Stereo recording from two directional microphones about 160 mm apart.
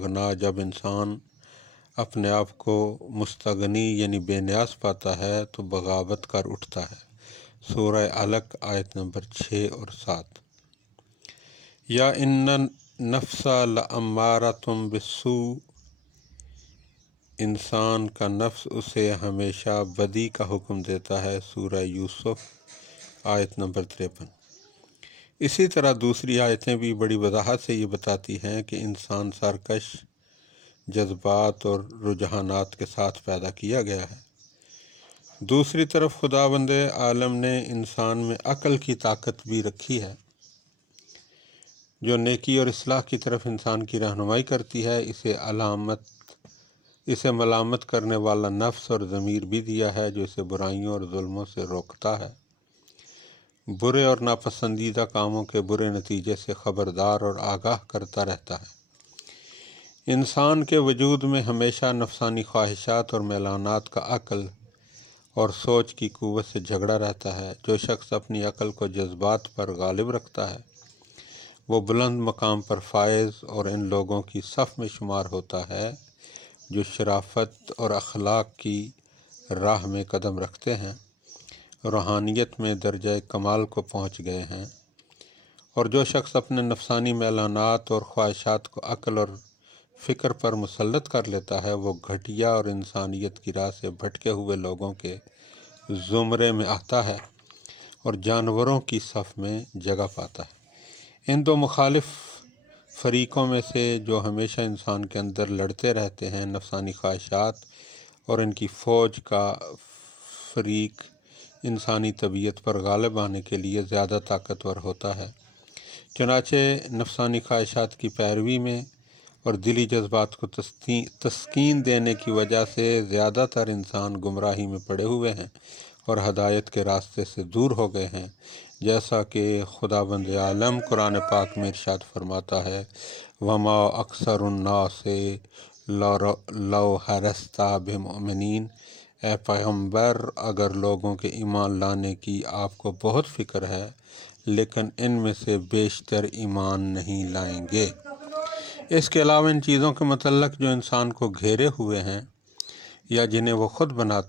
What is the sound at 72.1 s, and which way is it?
Speech, 25° left (ahead or behind).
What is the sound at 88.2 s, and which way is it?
Speech, 30° left (ahead or behind).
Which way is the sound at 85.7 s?
25° left (ahead or behind).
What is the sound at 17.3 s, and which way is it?
Speech, 45° left (ahead or behind).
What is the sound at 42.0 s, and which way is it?
Speech, 25° left (ahead or behind).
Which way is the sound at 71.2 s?
30° left (ahead or behind).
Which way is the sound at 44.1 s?
25° left (ahead or behind).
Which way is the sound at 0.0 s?
45° left (ahead or behind).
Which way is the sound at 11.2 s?
45° left (ahead or behind).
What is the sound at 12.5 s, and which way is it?
Speech, 40° left (ahead or behind).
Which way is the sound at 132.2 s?
30° left (ahead or behind).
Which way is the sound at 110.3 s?
30° left (ahead or behind).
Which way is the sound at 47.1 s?
25° left (ahead or behind).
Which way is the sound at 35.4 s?
45° left (ahead or behind).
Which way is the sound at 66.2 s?
25° left (ahead or behind).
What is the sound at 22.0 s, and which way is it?
Speech, 45° left (ahead or behind).